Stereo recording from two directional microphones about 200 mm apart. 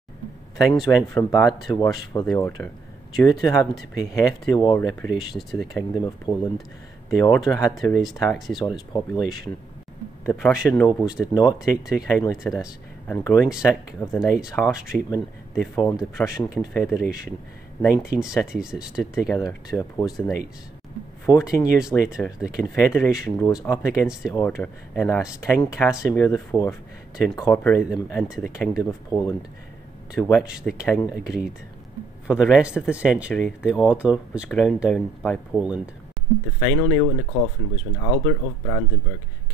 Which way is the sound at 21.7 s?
5° right (ahead or behind).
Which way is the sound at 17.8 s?
15° left (ahead or behind).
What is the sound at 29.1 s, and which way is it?
Speech, 15° left (ahead or behind).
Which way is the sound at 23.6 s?
15° left (ahead or behind).